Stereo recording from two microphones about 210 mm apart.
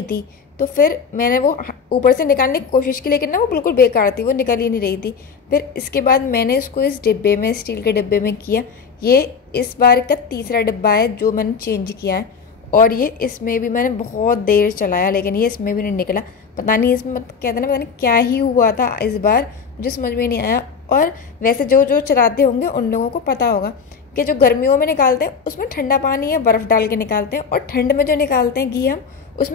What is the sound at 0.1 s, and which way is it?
A woman's voice, 40° left (ahead or behind).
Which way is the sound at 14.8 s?
40° left (ahead or behind).